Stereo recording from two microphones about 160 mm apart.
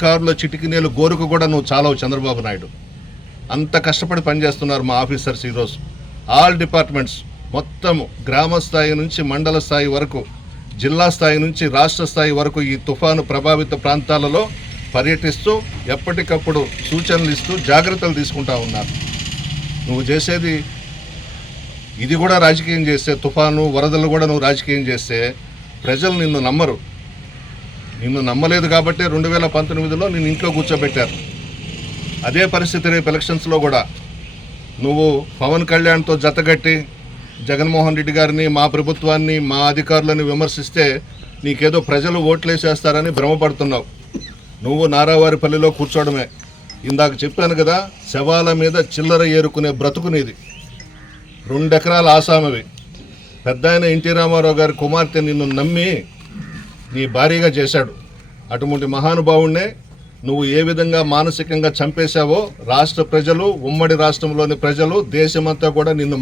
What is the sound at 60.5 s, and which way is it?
Speech, 5° left (ahead or behind).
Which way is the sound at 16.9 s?
10° right (ahead or behind).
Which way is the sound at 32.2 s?
5° left (ahead or behind).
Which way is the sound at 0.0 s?
5° left (ahead or behind).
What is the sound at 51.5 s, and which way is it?
Speech, centre (ahead or behind).